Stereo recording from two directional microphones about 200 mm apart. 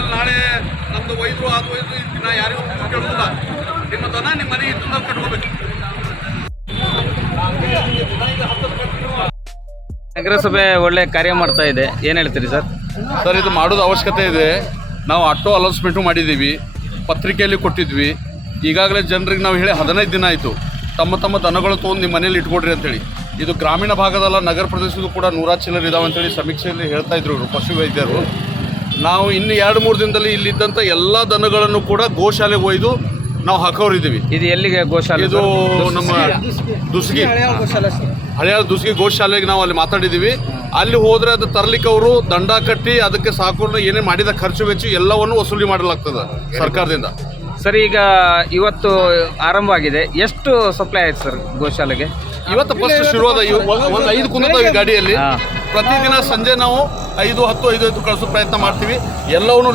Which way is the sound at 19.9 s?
Centre (ahead or behind).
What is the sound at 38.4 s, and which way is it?
A man's voice, centre (ahead or behind).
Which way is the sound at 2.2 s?
Centre (ahead or behind).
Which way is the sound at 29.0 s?
5° right (ahead or behind).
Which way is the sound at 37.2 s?
55° left (ahead or behind).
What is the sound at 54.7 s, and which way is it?
Speech, centre (ahead or behind).